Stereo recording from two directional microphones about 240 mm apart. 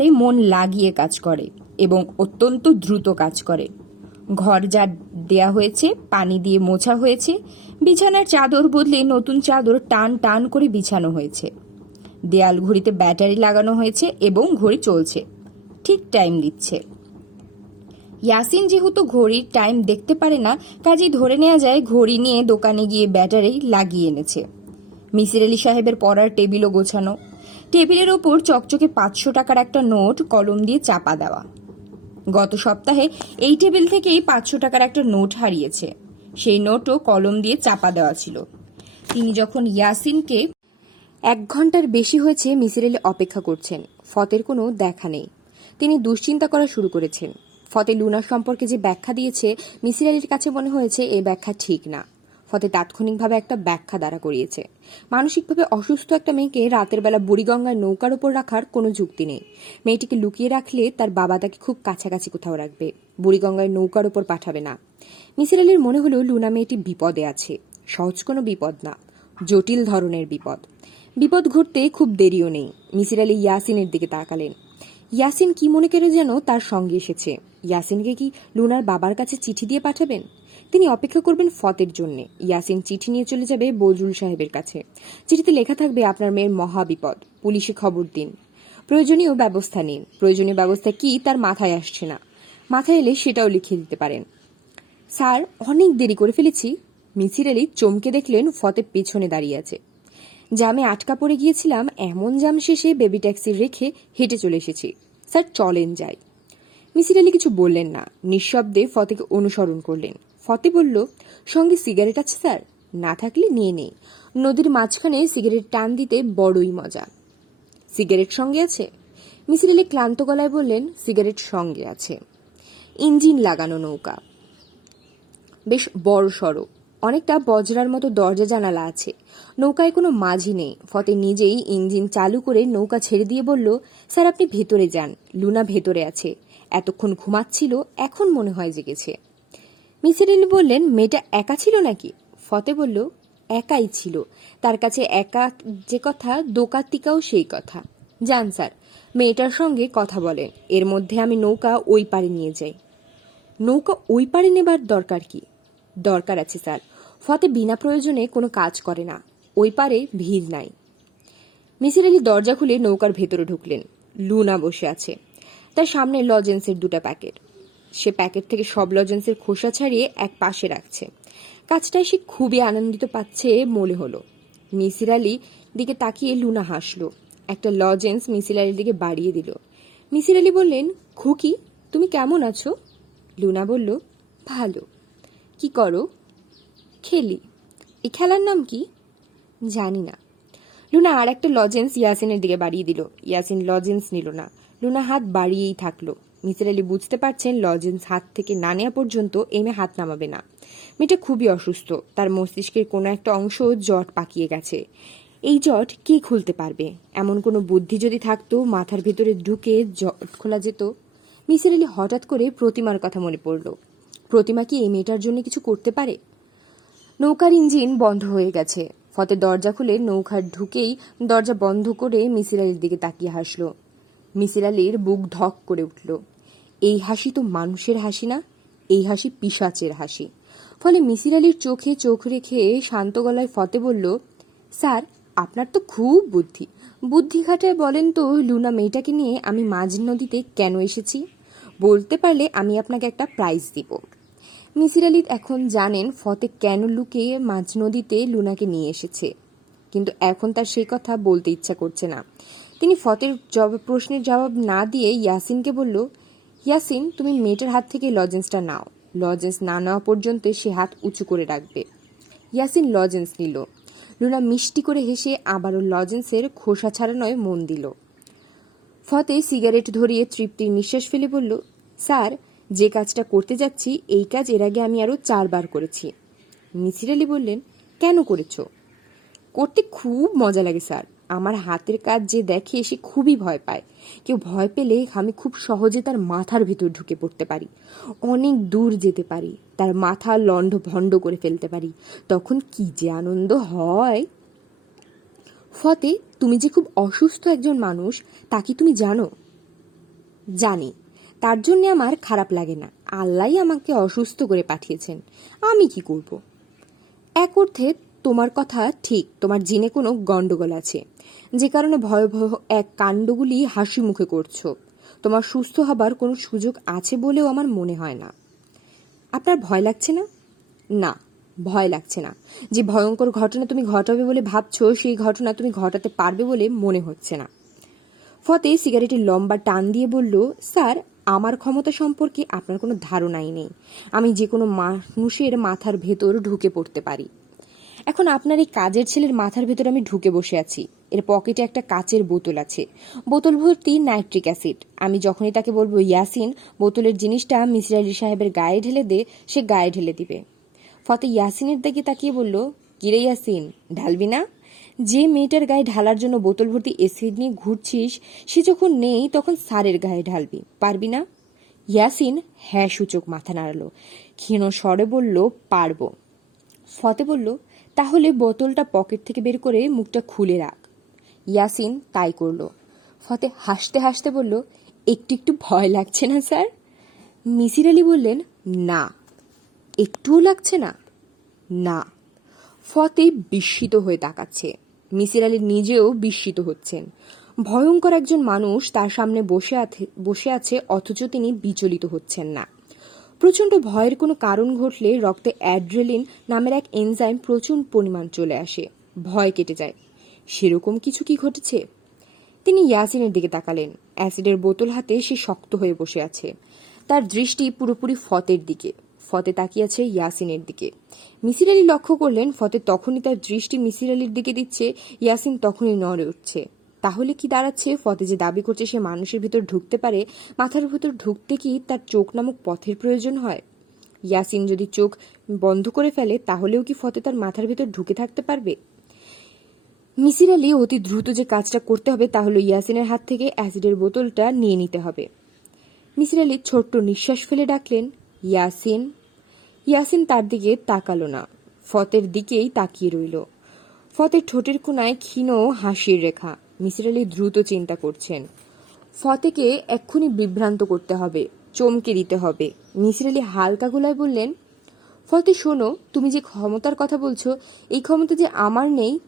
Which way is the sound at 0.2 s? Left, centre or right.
Right.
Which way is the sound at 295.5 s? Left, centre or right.
Centre.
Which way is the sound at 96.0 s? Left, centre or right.
Right.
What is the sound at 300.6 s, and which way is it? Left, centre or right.
A woman's voice, centre.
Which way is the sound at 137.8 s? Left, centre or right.
Right.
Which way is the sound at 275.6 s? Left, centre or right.
Right.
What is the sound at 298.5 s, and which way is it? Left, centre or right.
Speech, centre.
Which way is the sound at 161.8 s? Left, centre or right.
Right.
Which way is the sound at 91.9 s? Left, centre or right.
Right.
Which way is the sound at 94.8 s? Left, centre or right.
Right.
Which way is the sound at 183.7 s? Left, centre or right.
Right.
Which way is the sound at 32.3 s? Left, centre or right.
Right.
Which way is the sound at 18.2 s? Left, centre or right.
Right.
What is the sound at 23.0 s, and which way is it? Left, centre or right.
A woman's voice, right.